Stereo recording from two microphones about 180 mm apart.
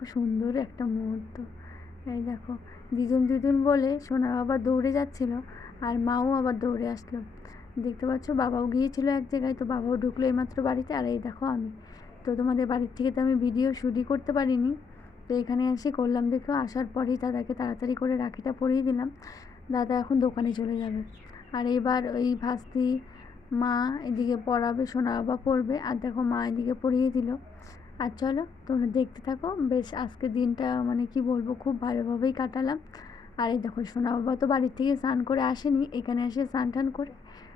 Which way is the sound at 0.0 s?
20° left (ahead or behind).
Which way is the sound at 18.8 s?
20° left (ahead or behind).